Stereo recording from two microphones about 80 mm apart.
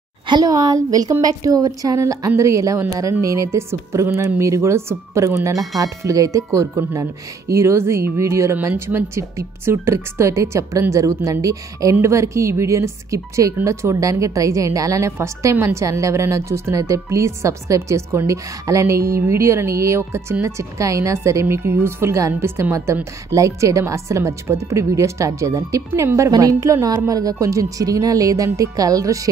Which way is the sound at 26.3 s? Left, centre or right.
Right.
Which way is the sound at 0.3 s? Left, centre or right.
Right.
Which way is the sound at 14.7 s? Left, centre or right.
Right.